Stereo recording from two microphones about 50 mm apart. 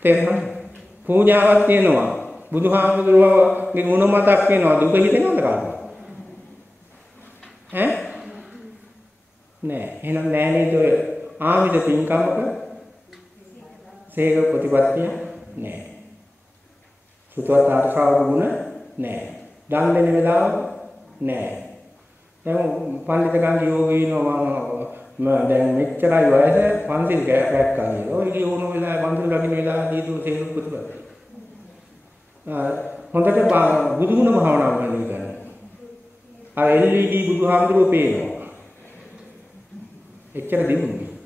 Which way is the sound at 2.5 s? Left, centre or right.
Right.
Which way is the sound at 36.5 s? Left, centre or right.
Right.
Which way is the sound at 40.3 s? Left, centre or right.
Right.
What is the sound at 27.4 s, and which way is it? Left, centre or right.
A man's voice, right.